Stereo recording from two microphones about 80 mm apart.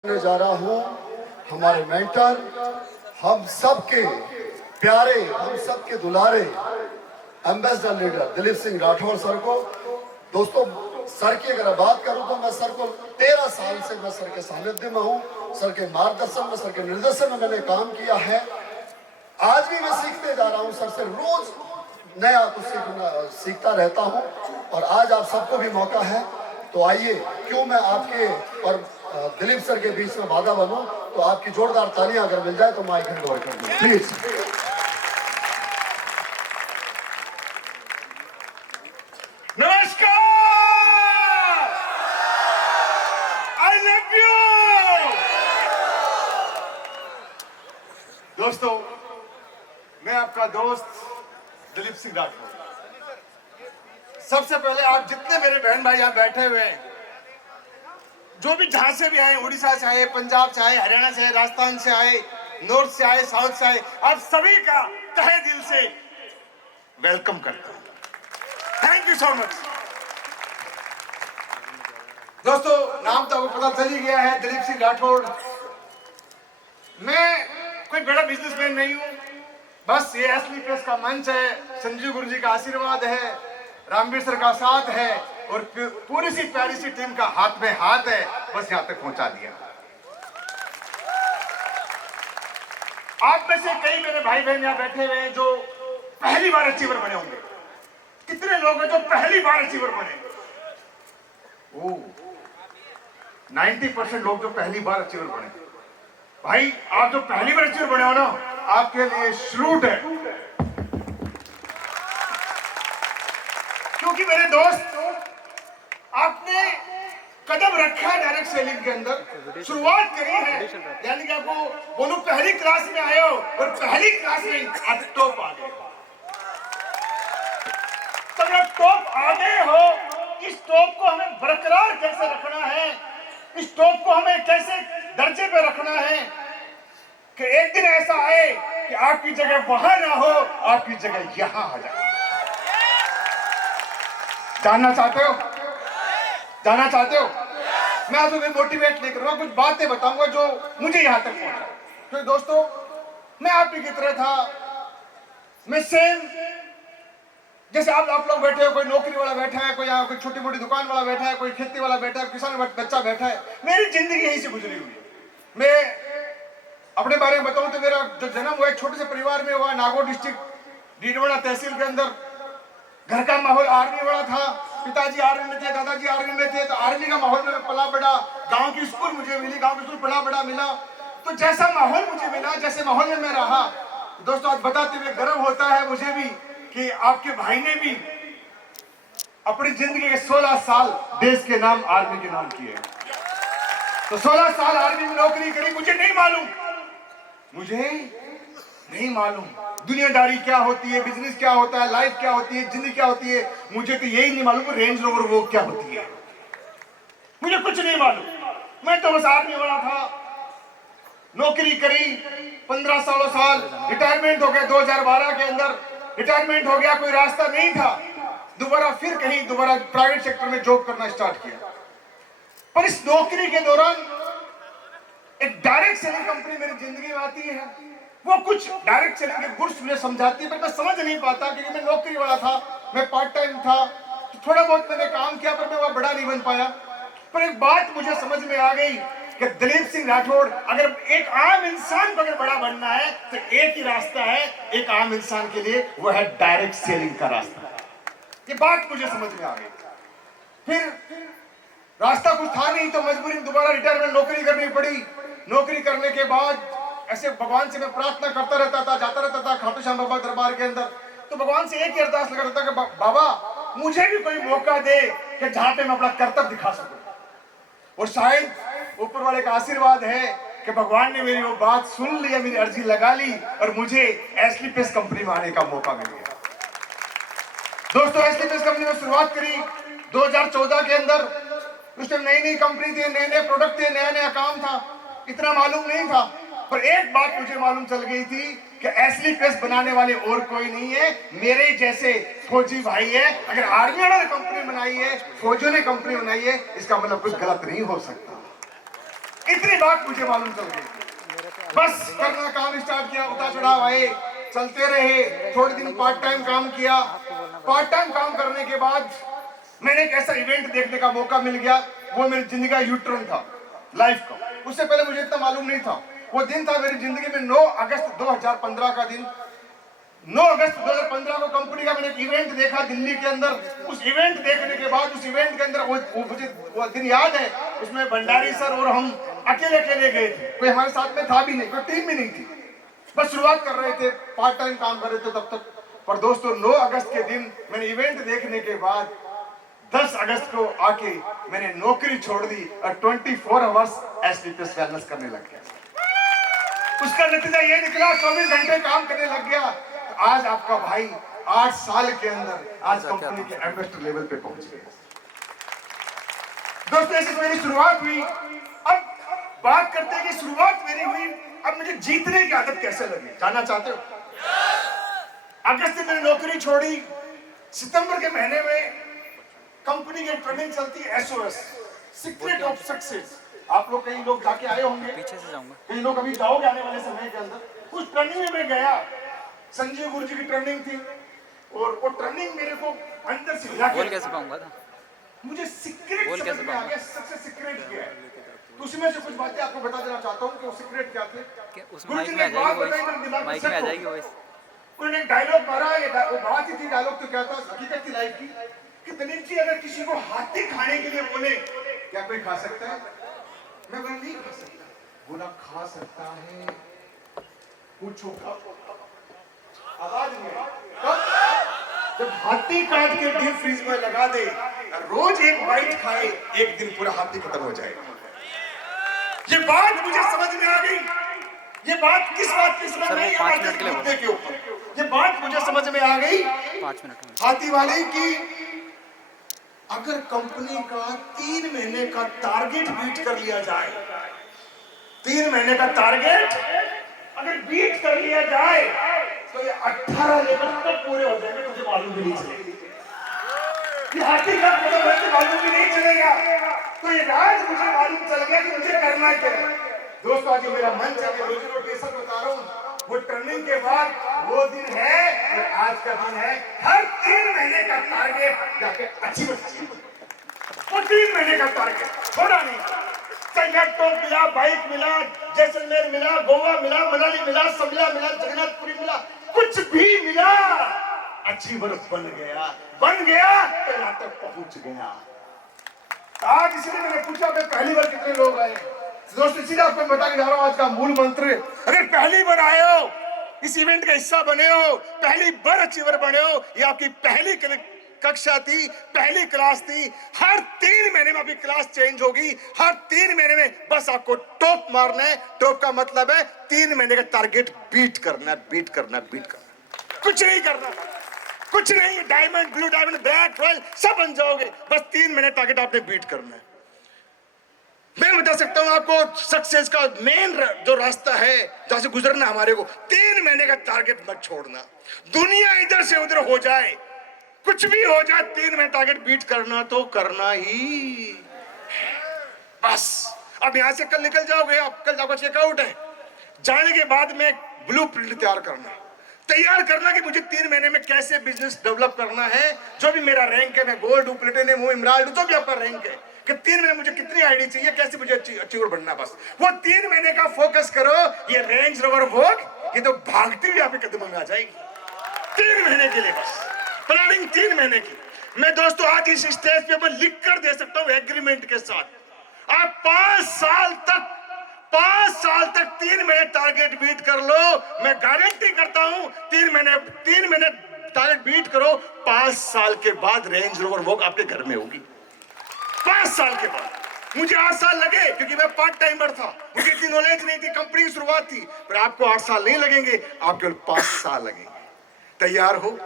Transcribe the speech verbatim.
जा रहा हूँ हमारे मेंटर, हम सबके प्यारे, हम सबके दुलारे ambassador leader Dilip Singh Rathore sir को। दोस्तों, सर की अगर बात करूँ तो मैं सर को तेरह साल से मैं सर के सानिध्य में हूँ, सर के मार्गदर्शन में, सर के निर्देशन में मैंने काम किया है। आज भी मैं सीखते जा रहा हूँ, सर से रोज नया कुछ सीखना सीखता रहता हूँ और आज आप सबको भी मौका है तो आइए, क्यों मैं आपके और दिलीप सर के बीच में बाधा बनूं, तो आपकी जोरदार तालियां अगर मिल जाए तो मैं हैंड ओवर कर दूं प्लीज। नमस्कार, आई लव यू। दोस्तों, मैं आपका दोस्त दिलीप सिंह राठौर। सबसे पहले आप जितने मेरे बहन भाई यहाँ बैठे हुए हैं, जो भी जहां से भी आए, उड़ीसा से आए, पंजाब से आए, हरियाणा से आए, राजस्थान से आए, नॉर्थ से आए, साउथ से आए, आप सभी का तहे दिल से वेलकम करता हूं। Thank you so much. दोस्तों, नाम तो आपको पता चल ही गया है, दिलीप सिंह राठौर। मैं कोई बड़ा बिजनेसमैन नहीं हूं, बस ये असली प्रेस का मंच है, संजीव गुरु जी का आशीर्वाद है, रामवीर सर का साथ है और पूरी सी प्यारी सी टीम का हाथ में हाथ है, बस यहां तक पहुंचा दिया। आप में से कई मेरे भाई बहन यहां बैठे हुए हैं जो पहली बार अचीवर बने होंगे। कितने लोग हैं जो पहली बार अचीवर बने? ओ नब्बे परसेंट लोग जो पहली बार अचीवर बने। भाई, आप जो पहली बार अचीवर बने हो ना, आपके लिए सैल्यूट है, क्योंकि मेरे दोस्त, आपने कदम रखा है डायरेक्ट सेलिंग के अंदर, शुरुआत करी है, यानी कि आपको बोलो पहली क्लास में आए हो और पहली क्लास में आप टॉप आ गए। तो जब टॉप आ गए हो, इस टॉप को हमें बरकरार कैसे रखना है, इस टॉप को हमें कैसे दर्जे पे रखना है कि एक दिन ऐसा आए कि आपकी जगह वहां ना हो, आपकी जगह यहां आ जाए। जानना चाहते हो? जानना चाहते हो? मैं आपको भी मोटिवेट नहीं करूंगा, कुछ बातें बताऊंगा जो मुझे यहां तक पहुंचा। तो दोस्तों, मैं आप ही की तरह था, मैं सेम जैसे आप आप लोग बैठे हो, कोई नौकरी वाला बैठा है, कोई यहाँ कोई छोटी मोटी दुकान वाला बैठा है, कोई खेती वाला बैठा है, किसान बच्चा बैठा है। मेरी जिंदगी यहीं से गुजरी हुई है। मैं अपने बारे में बताऊं तो मेरा जो जन्म हुआ है छोटे से परिवार में हुआ, नागौर डिस्ट्रिक्ट डीडवाना तहसील के अंदर। घर का माहौल आर्मी वाला था, पिताजी आर्मी में थे, दादाजी आर्मी में थे, तो आर्मी का माहौल में पला बड़ा। गांव की स्कूल मुझे मिली, गांव की स्कूल पला बड़ा मिला। तो जैसा माहौल मुझे मिला, जैसे माहौल में मैं रहा, दोस्तों आज बताते हुए गर्व होता है मुझे भी कि आपके भाई ने भी अपनी जिंदगी के सोलह साल देश के नाम, आर्मी के नाम किए। तो सोलह साल आर्मी में नौकरी करी। मुझे नहीं मालूम, मुझे नहीं मालूम दुनियादारी क्या होती है, बिजनेस क्या होता है, लाइफ क्या होती है, जिंदगी क्या होती है। मुझे तो यही नहीं मालूम कि रेंज रोवर वो क्या होती है, मुझे कुछ नहीं मालूम। मैं तो बस आर्मी वाला था, नौकरी करी पंद्रह सालों साल, रिटायरमेंट हो गया दो हजार बारह के अंदर, रिटायरमेंट हो गया, कोई रास्ता नहीं था, दोबारा फिर कहीं दोबारा प्राइवेट सेक्टर में जॉब करना स्टार्ट किया। पर इस नौकरी के दौरान एक डायरेक्ट सेलिंग कंपनी मेरी जिंदगी में आती है। वो कुछ डायरेक्ट सेलिंग के गुड्स मुझे समझाती है, पर मैं समझ नहीं पाता क्योंकि मैं नौकरी वाला था, मैं पार्ट टाइम था, तो थोड़ा बहुत मैंने काम किया पर मैं वह बड़ा नहीं बन पाया। पर एक बात मुझे समझ में आ गई कि दिलीप सिंह राठौर, अगर एक आम इंसान को अगर बड़ा बनना है तो एक ही रास्ता है एक आम इंसान के लिए, वो है डायरेक्ट सेलिंग का रास्ता। ये बात मुझे समझ में आ गई। फिर रास्ता कुछ था नहीं तो मजबूरी में दोबारा रिटायरमेंट नौकरी करनी पड़ी। नौकरी करने के बाद ऐसे भगवान से मैं प्रार्थना करता रहता था, जाता रहता था खाटू श्याम बाबा दरबार के अंदर। तो भगवान से एक ही अरदास लगा रहता कि बाबा मुझे भी कोई मौका दे कि जहां पे मैं अपना कर्तव्य दिखा सकूं। और शायद ऊपर वाले का आशीर्वाद है कि भगवान ने मेरी वो बात सुन ली, मेरी अर्जी लगा ली और मुझे एसली प्रेस कंपनी में आने का मौका मिल गया। दोस्तों, एसली प्रेस कंपनी में शुरुआत करी दो हजार चौदह के अंदर। उस टाइम नई नई कंपनी थी, नए नए प्रोडक्ट थे, नया नया काम था, इतना मालूम नहीं था। पर एक बात मुझे मालूम चल गई थी कि एसली प्रेस बनाने वाले और कोई नहीं है, मेरे जैसे फौजी भाई है। अगर आर्मी वालों ने कंपनी बनाई है, फौजियों ने कंपनी बनाई है, इसका मतलब कुछ गलत नहीं हो सकता। इतनी बात मुझे मालूम चल गई। बस करना काम स्टार्ट किया, उतार चढ़ाव आए, चलते रहे। थोड़े दिन पार्ट टाइम काम किया। पार्ट टाइम काम करने के बाद मैंने एक ऐसा इवेंट देखने का मौका मिल गया, वो मेरी जिंदगी का यूटर्न था लाइफ का। उससे पहले मुझे इतना मालूम नहीं था। वो दिन था मेरी जिंदगी में नौ अगस्त दो हज़ार पंद्रह का दिन। नौ अगस्त दो हज़ार पंद्रह को कंपनी का मैंने एक इवेंट देखा दिल्ली के अंदर। उस इवेंट देखने के बाद उस इवेंट के अंदर वो, वो मुझे वो दिन याद है, उसमें भंडारी सर और हम अकेले अकेले गए थे, कोई हमारे साथ में था भी नहीं, कोई टीम भी नहीं थी। बस शुरुआत कर रहे थे, पार्ट टाइम काम कर रहे थे तब तक। पर दोस्तों नौ अगस्त के दिन मैंने इवेंट देखने के बाद दस अगस्त को आके मैंने नौकरी छोड़ दी और चौबीस आवर्स एसपीपीएस वेलनेस करने लग गया। उसका नतीजा ये निकला, चौबीस घंटे काम करने लग गया। तो आज आपका भाई आठ साल के अंदर आज कंपनी के एम्बेसडर लेवल पे पहुंच गया। दोस्तों ऐसी मेरी शुरुआत हुई। अब बात करते हैं कि शुरुआत मेरी हुई, अब मुझे जीतने की आदत कैसे लगी, जानना चाहते हो? अगस्त में मैंने नौकरी छोड़ी। सितंबर के महीने में कंपनी की ट्रेनिंग चलती है, एसओएस सीक्रेट ऑफ सक्सेस। आप लोग कई लोग जाके आए होंगे, पीछे से जाऊंगा, कई लोग अभी जाओगे आने वाले समय के अंदर। उस ट्रेनिंग में गया, संजीव गुरु जी की ट्रेनिंग थी और वो ट्रेनिंग मेरे को अंदर से हिला के बोल कैसे पाऊंगा था, मुझे सीक्रेट बोल कैसे पाऊंगा, सबसे सीक्रेट क्या है। तो उसमें से कुछ बातें आपको बता देना चाहता हूं कि वो सीक्रेट क्या थे। उस माइक में आ जाएगी वॉइस, माइक में आ जाएगी वॉइस। उन्होंने डायलॉग मारा, ये वो बात ही थी, डायलॉग तो क्या था, हकीकत थी लाइफ की कि दिलीप जी अगर किसी को हाथी खाने के लिए बोले क्या कोई खा सकता है? मैं बोला नहीं खा सकता। बोला खा सकता है, पूछो कब? आवाज नहीं कब? जब हाथी काट के डीप फ्रीज में लगा दे, रोज एक बाइट खाए, एक दिन पूरा हाथी खत्म हो जाएगा। ये बात मुझे समझ में आ गई। ये बात किस बात की समझ में आई? मुद्दे के ऊपर ये बात मुझे समझ में आ गई हाथी वाले की। अगर कंपनी का तीन महीने का टारगेट बीट कर लिया जाए, तीन महीने का टारगेट अगर बीट कर लिया जाए तो ये अठारह लेवल तक पूरे हो जाएंगे, मुझे मालूम भी नहीं चलेगा। ये हाथी का मतलब है, मालूम भी नहीं चलेगा। तो ये राज मुझे मालूम चल गया कि मुझे करना क्या है। दोस्तों आज मेरा मन चाहिए, रोजी रोटी सब बता रहा हूँ। वो ट्रेनिंग के बाद वो दिन है और आज का दिन है। हर तीन महीने का टारगेट जाके अचीव वो तीन महीने का टारगेट, थोड़ा नहीं। लैपटॉप मिला, बाइक मिला, जैसलमेर मिला, गोवा मिला, मनाली मिला, शिमला मिला, जगन्नाथपुरी मिला, कुछ भी मिला, अचीवर बन गया, बन गया तो यहाँ तक पहुंच गया। आज इसलिए मैंने पूछा पहली बार कितने लोग आए। दोस्तों इसीलिए आपको बता के जा रहा हूँ आज का मूल मंत्र, अगर पहली बार आए हो, इस इवेंट का हिस्सा बने हो, पहली बार अचीवर बने हो, ये आपकी पहली कक्षा थी, पहली क्लास थी। हर तीन महीने में आपकी क्लास चेंज होगी, हर तीन महीने में बस आपको टॉप मारना है। टॉप का मतलब है तीन महीने का टारगेट बीट करना, बीट करना, बीट करना, कुछ नहीं करना, कुछ नहीं। Diamond, blue diamond, black, royal सब बन जाओगे, बस तीन महीने टारगेट आपने बीट करना है। मैं बता सकता हूं आपको सक्सेस का मेन जो रास्ता है जहां से गुजरना हमारे को, तीन महीने का टारगेट मत छोड़ना। दुनिया इधर से उधर हो जाए, कुछ भी हो जाए, तीन महीने टारगेट बीट करना तो करना ही बस। अब यहां से कल निकल जाओगे, आप कल आपका चेकआउट है, जाने के बाद में ब्लूप्रिंट तैयार करना तैयार करना कि मुझे तीन महीने में कैसे बिजनेस डेवलप करना है। जो भी मेरा रैंक है, मैं गोल्ड हूं, प्लेटिनम हूं, इमराल्ड हूं, जो भी आपका रैंक है, कि तीन महीने मुझे कितनी आईडी चाहिए, कैसे मुझे अचीवर बनना, बस वो तीन महीने का फोकस करो। ये रेंज रोवर वोग ये तो भागती हुई आपके कदमों में आ जाएगी। तीन महीने के लिए बस प्लानिंग, तीन महीने की। मैं दोस्तों आज इस स्टेज पे मैं लिख कर दे सकता हूँ एग्रीमेंट के साथ, आप पांच साल तक पांच साल तक तीन महीने टारगेट बीट कर लो। मैं गारंटी करता हूं तीन महीने तीन महीने टारगेट बीट करो, पांच साल के बाद रेंज रोवर वोग आपके घर में होगी। पांच साल के बाद मुझे आठ साल लगे क्योंकि मैं पार्ट टाइमर था, मुझे इतनी नॉलेज नहीं थी, कंपनी की शुरुआत थी। पर आपको आठ साल नहीं लगेंगे, आपको पांच साल लगेंगे। तैयार हो?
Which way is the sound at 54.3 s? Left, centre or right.
Left.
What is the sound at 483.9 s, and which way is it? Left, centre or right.
A man's voice, right.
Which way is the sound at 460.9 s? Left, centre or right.
Left.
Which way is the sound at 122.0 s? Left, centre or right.
Centre.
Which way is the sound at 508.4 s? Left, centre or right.
Right.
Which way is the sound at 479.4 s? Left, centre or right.
Left.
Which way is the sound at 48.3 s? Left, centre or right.
Left.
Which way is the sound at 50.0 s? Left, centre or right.
Left.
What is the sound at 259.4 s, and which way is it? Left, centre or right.
A man's voice, centre.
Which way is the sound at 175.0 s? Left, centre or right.
Centre.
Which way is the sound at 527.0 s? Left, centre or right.
Right.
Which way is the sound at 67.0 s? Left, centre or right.
Left.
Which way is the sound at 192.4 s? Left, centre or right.
Right.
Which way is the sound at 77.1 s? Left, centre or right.
Centre.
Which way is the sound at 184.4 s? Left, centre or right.
Centre.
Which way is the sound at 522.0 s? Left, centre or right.
Left.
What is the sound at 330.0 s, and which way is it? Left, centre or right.
A man's voice, centre.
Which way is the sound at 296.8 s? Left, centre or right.
Centre.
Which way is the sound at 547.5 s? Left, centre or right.
Right.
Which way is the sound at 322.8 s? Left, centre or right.
Centre.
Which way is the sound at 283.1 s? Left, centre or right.
Centre.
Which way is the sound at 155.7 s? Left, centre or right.
Centre.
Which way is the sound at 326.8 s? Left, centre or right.
Centre.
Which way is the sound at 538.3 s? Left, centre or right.
Left.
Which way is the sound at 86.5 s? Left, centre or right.
Centre.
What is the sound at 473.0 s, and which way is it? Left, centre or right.
A man's voice, left.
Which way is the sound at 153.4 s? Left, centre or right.
Centre.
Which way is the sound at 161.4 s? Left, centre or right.
Centre.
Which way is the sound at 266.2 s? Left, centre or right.
Centre.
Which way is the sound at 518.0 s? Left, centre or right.
Right.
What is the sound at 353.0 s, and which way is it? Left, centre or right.
A man's voice, left.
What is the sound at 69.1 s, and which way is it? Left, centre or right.
Speech, left.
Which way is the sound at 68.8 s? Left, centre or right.
Left.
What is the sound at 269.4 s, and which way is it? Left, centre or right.
A man's voice, centre.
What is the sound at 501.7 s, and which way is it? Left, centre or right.
A man's voice, right.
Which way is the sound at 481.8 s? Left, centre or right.
Right.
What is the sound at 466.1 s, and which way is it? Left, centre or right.
A man's voice, left.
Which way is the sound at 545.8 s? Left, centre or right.
Left.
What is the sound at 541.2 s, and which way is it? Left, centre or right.
A man's voice, left.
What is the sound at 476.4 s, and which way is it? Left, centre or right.
A man's voice, left.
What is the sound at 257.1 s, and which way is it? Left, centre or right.
Speech, centre.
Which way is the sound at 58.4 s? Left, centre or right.
Left.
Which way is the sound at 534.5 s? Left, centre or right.
Right.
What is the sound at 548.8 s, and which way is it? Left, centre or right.
A man's voice, right.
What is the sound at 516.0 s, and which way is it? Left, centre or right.
A man's voice, right.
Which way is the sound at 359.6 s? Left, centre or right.
Centre.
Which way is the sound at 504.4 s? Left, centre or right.
Left.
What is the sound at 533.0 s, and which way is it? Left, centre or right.
A man's voice, left.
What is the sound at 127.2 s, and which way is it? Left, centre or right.
Applause, right.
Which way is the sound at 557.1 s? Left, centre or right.
Right.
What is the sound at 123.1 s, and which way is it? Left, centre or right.
A man's voice, centre.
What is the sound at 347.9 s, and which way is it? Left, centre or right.
Speech, centre.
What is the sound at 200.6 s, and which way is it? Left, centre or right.
A man's voice, centre.